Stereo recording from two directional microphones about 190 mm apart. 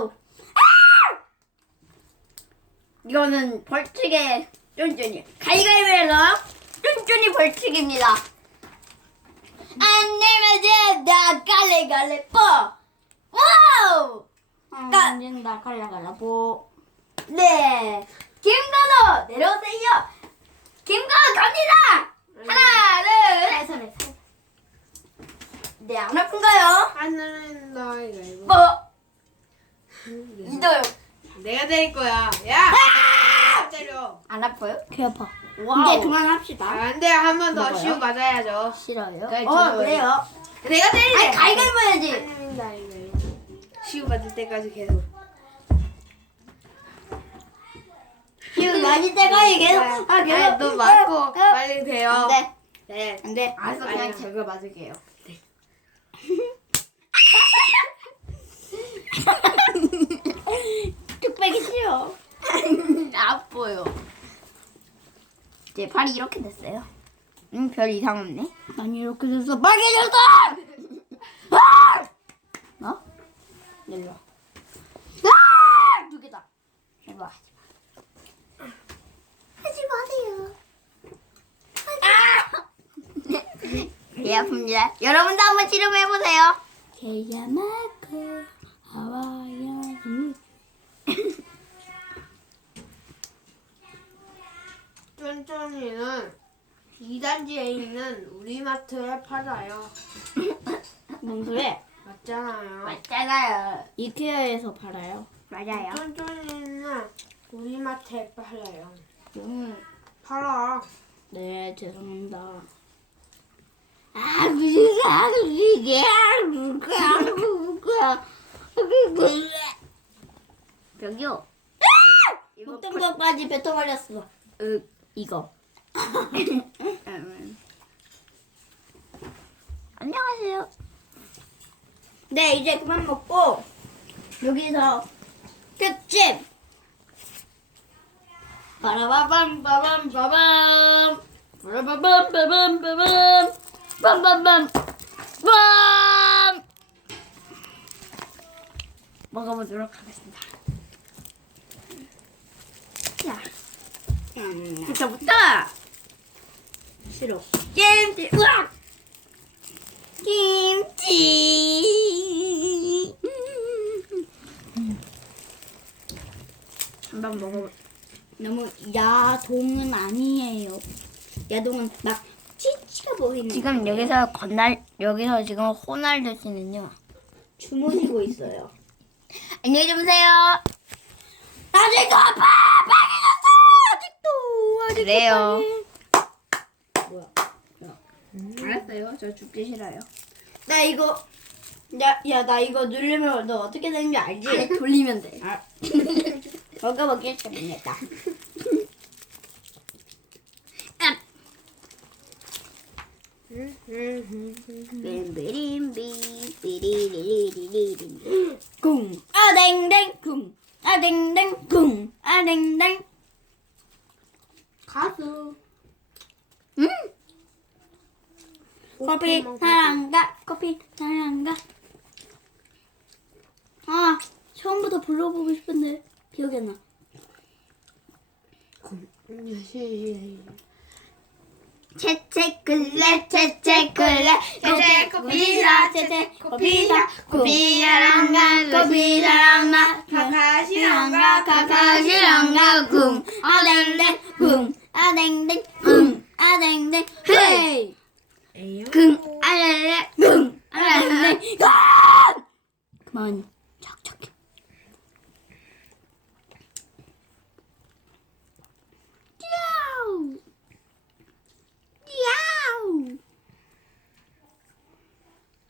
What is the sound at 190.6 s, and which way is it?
A woman's voice, 40° left (ahead or behind).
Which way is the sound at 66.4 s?
10° right (ahead or behind).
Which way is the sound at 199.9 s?
75° right (ahead or behind).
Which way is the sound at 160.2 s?
30° left (ahead or behind).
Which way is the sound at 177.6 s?
35° left (ahead or behind).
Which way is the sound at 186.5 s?
Centre (ahead or behind).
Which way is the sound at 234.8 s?
45° right (ahead or behind).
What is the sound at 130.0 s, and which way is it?
Speech, 10° right (ahead or behind).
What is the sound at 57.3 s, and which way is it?
Screaming, 30° left (ahead or behind).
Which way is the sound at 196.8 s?
25° left (ahead or behind).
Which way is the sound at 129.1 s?
15° right (ahead or behind).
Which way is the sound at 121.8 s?
35° left (ahead or behind).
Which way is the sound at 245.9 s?
25° left (ahead or behind).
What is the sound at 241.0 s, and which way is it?
Child singing, 30° left (ahead or behind).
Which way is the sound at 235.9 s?
30° left (ahead or behind).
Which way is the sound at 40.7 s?
Centre (ahead or behind).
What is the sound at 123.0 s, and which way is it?
A woman's voice, 35° left (ahead or behind).